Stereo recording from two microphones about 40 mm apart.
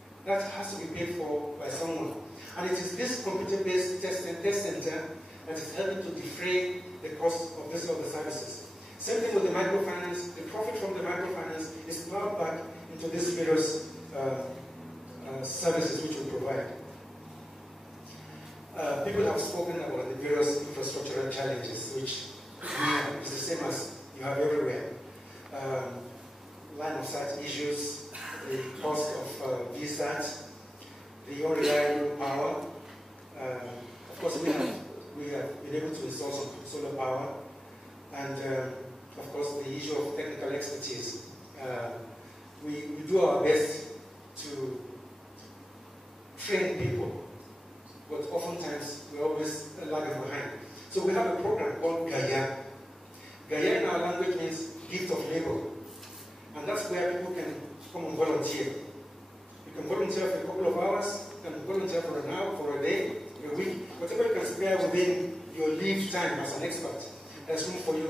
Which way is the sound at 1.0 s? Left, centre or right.
Centre.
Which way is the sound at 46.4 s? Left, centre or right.
Centre.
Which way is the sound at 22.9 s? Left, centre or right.
Centre.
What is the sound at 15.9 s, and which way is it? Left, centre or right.
A man's voice, centre.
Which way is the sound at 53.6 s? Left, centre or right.
Centre.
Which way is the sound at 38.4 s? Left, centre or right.
Centre.